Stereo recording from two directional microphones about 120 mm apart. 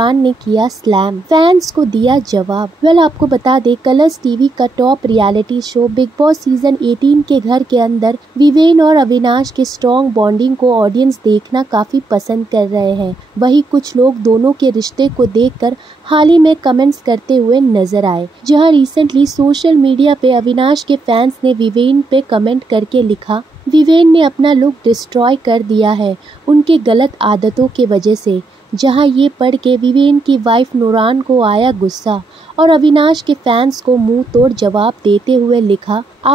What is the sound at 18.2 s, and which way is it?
Speech, 40° right (ahead or behind).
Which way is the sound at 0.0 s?
40° right (ahead or behind).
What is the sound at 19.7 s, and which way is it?
Speech, 45° right (ahead or behind).